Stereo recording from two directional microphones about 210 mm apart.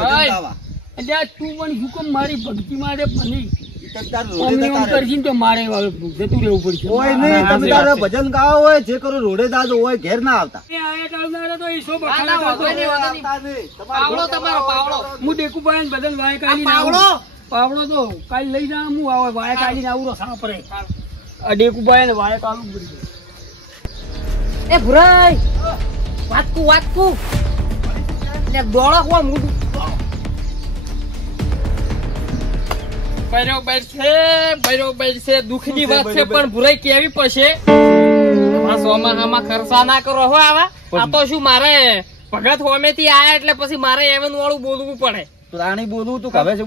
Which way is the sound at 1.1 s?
5° right (ahead or behind).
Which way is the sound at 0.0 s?
10° right (ahead or behind).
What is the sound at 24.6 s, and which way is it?
Speech, 45° right (ahead or behind).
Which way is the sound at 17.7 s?
50° right (ahead or behind).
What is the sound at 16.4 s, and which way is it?
A man's voice, 10° right (ahead or behind).